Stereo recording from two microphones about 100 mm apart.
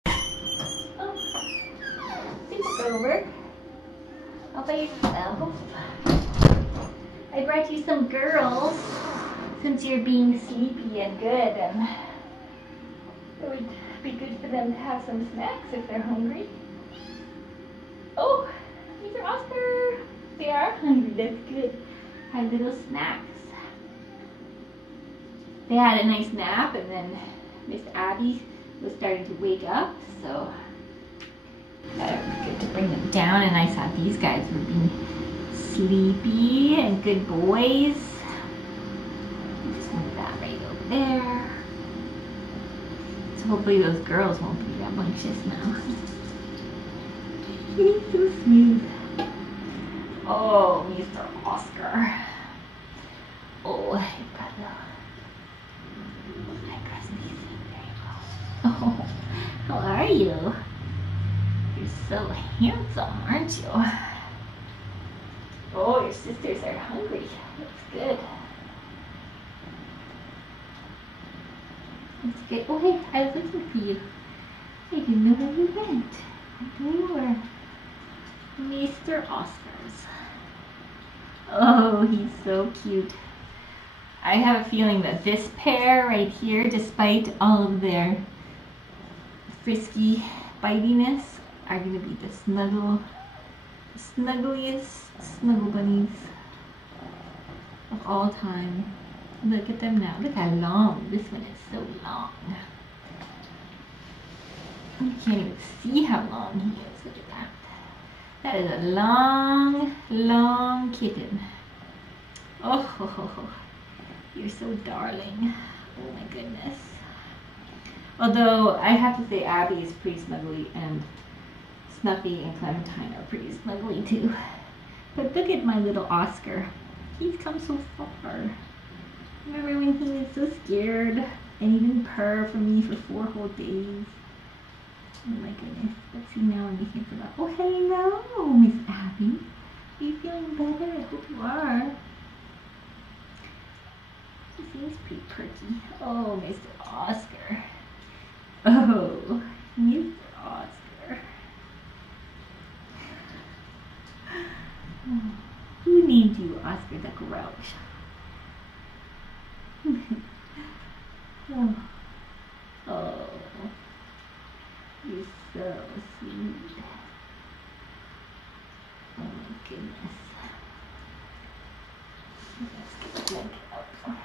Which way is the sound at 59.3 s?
20° right (ahead or behind).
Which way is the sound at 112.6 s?
25° right (ahead or behind).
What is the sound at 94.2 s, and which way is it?
A woman's voice, 25° right (ahead or behind).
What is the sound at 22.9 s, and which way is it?
A woman's voice, 25° right (ahead or behind).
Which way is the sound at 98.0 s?
20° right (ahead or behind).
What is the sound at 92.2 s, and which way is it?
A woman's voice, 25° right (ahead or behind).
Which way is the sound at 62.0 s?
20° right (ahead or behind).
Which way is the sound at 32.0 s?
20° right (ahead or behind).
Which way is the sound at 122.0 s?
25° right (ahead or behind).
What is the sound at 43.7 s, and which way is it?
A woman's voice, 20° right (ahead or behind).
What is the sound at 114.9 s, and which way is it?
A woman's voice, 25° right (ahead or behind).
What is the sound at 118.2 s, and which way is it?
A woman's voice, 25° right (ahead or behind).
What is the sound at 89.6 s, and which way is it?
A woman's voice, 25° right (ahead or behind).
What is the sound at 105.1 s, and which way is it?
A woman's voice, 20° right (ahead or behind).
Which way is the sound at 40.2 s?
20° right (ahead or behind).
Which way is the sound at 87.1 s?
25° right (ahead or behind).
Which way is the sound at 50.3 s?
20° right (ahead or behind).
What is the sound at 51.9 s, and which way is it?
A woman's voice, 25° right (ahead or behind).